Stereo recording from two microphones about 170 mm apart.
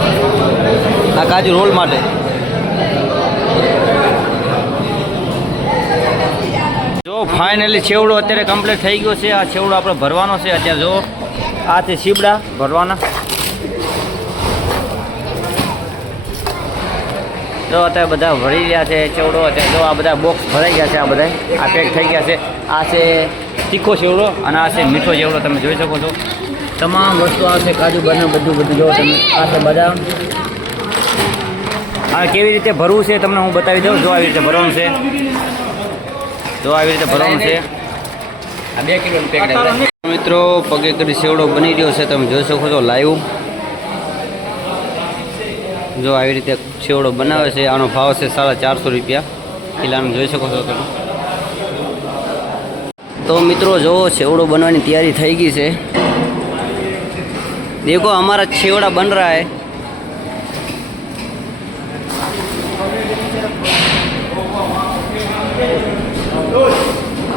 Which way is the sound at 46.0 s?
10° left (ahead or behind).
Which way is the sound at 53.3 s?
5° left (ahead or behind).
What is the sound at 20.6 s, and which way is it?
Speech, 15° right (ahead or behind).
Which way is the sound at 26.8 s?
15° left (ahead or behind).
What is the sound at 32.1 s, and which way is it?
Speech, 15° left (ahead or behind).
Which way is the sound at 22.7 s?
20° right (ahead or behind).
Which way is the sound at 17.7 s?
5° left (ahead or behind).